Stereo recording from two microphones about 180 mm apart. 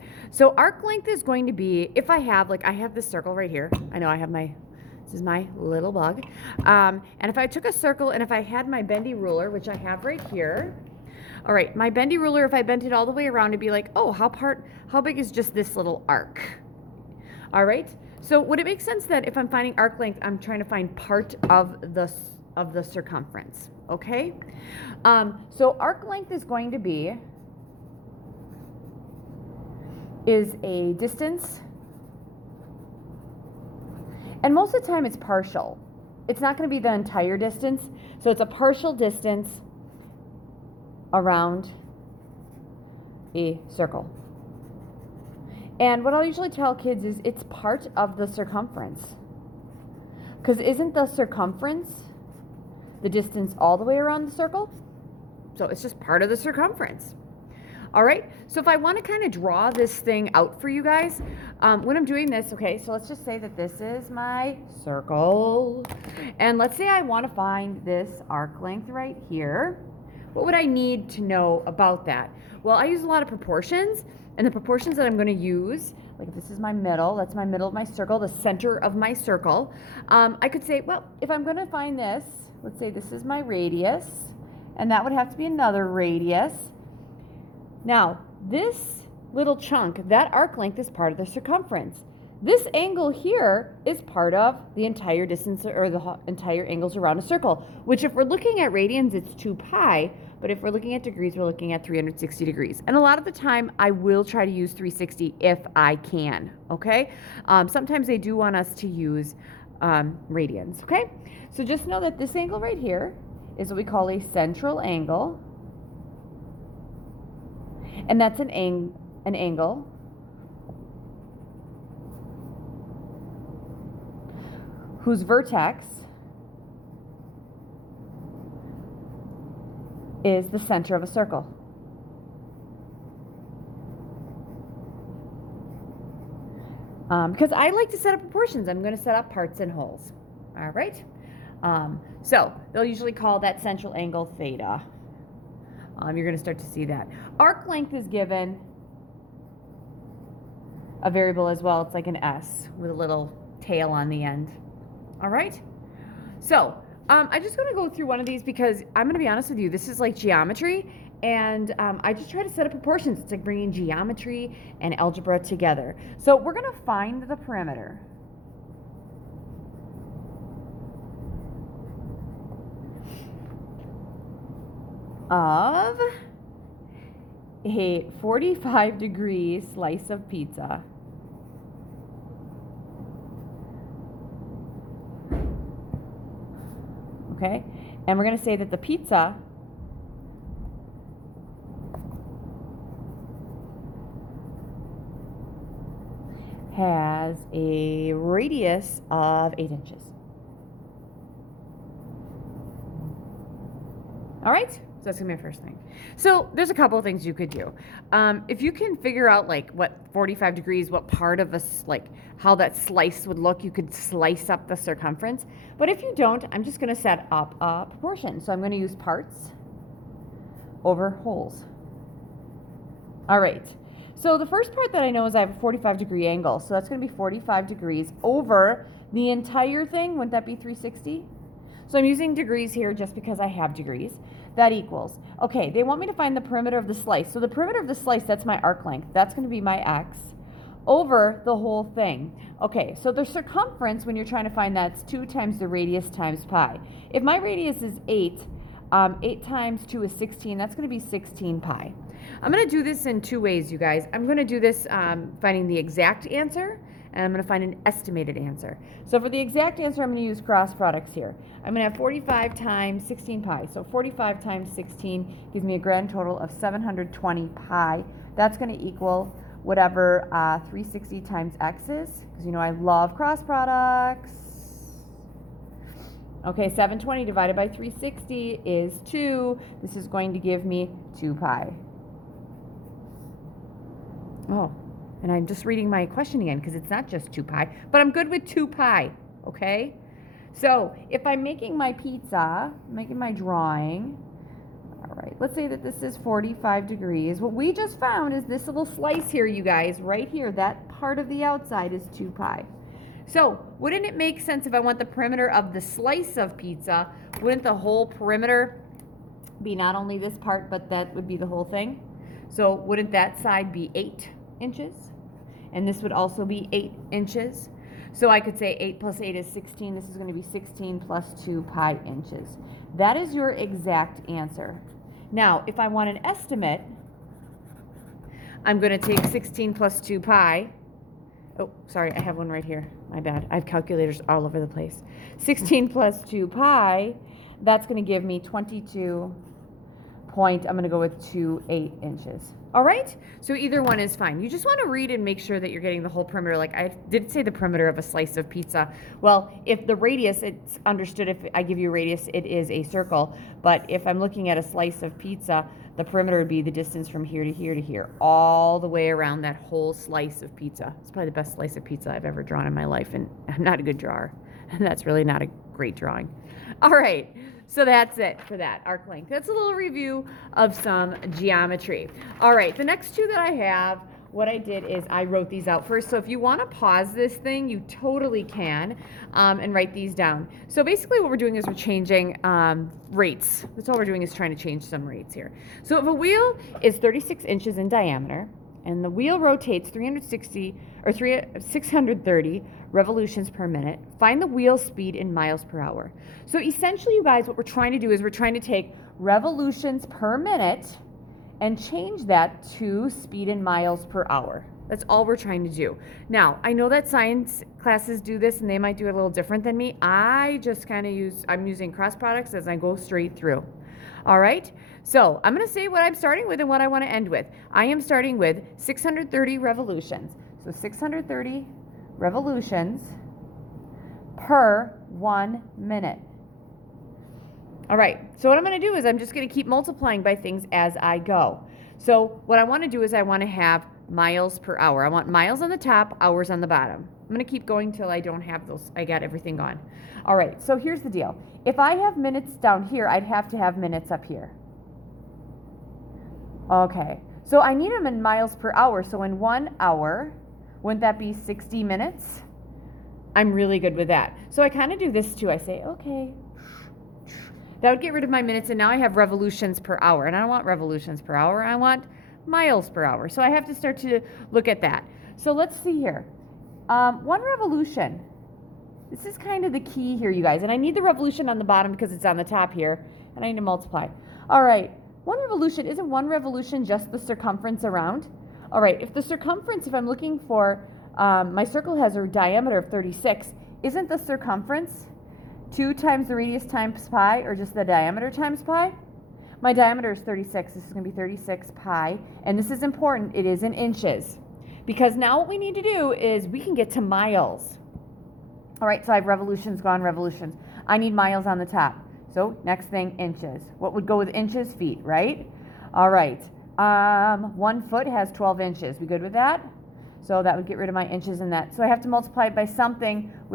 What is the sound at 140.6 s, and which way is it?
A woman's voice, 55° left (ahead or behind).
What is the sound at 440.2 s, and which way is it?
A woman's voice, 40° left (ahead or behind).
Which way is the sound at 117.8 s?
30° left (ahead or behind).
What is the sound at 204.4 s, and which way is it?
A woman's voice, 40° left (ahead or behind).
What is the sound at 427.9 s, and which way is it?
A woman's voice, 50° left (ahead or behind).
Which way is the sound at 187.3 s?
30° left (ahead or behind).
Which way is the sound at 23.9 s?
70° left (ahead or behind).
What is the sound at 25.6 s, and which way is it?
A woman's voice, 20° left (ahead or behind).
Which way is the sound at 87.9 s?
35° left (ahead or behind).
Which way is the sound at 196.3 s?
30° left (ahead or behind).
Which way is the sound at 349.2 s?
45° left (ahead or behind).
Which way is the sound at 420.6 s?
15° left (ahead or behind).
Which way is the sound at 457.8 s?
50° left (ahead or behind).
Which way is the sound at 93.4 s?
30° left (ahead or behind).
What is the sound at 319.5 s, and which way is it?
A woman's voice, 25° left (ahead or behind).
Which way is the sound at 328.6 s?
60° left (ahead or behind).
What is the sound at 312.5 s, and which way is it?
A woman's voice, 55° left (ahead or behind).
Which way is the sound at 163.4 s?
50° left (ahead or behind).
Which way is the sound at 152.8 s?
65° left (ahead or behind).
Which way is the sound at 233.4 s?
35° left (ahead or behind).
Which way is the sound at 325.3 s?
45° left (ahead or behind).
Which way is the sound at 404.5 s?
60° left (ahead or behind).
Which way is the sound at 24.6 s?
65° left (ahead or behind).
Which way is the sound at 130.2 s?
25° left (ahead or behind).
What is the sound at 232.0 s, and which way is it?
A woman's voice, 50° left (ahead or behind).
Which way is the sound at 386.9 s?
40° left (ahead or behind).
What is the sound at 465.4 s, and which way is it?
A woman's voice, 30° left (ahead or behind).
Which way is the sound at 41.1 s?
25° left (ahead or behind).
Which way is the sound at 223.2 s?
25° left (ahead or behind).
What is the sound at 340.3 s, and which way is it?
Speech, 20° left (ahead or behind).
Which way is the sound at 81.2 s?
25° left (ahead or behind).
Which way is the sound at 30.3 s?
20° left (ahead or behind).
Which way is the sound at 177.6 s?
30° left (ahead or behind).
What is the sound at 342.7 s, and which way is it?
Speech, 40° left (ahead or behind).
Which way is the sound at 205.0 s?
60° left (ahead or behind).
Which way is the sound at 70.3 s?
60° left (ahead or behind).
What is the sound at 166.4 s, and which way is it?
A woman's voice, 20° left (ahead or behind).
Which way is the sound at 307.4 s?
65° left (ahead or behind).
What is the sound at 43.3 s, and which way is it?
A woman's voice, 30° left (ahead or behind).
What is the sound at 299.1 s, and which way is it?
A woman's voice, 50° left (ahead or behind).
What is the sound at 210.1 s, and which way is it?
A woman's voice, 60° left (ahead or behind).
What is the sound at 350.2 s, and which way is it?
A woman's voice, 45° left (ahead or behind).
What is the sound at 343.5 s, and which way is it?
A woman's voice, 70° left (ahead or behind).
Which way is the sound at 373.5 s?
55° left (ahead or behind).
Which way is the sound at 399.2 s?
20° left (ahead or behind).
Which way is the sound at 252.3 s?
60° left (ahead or behind).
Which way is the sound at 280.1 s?
30° left (ahead or behind).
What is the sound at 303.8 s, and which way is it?
A woman's voice, 55° left (ahead or behind).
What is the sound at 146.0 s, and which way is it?
A woman's voice, 65° left (ahead or behind).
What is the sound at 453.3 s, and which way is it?
A woman's voice, 45° left (ahead or behind).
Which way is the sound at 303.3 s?
50° left (ahead or behind).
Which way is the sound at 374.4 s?
40° left (ahead or behind).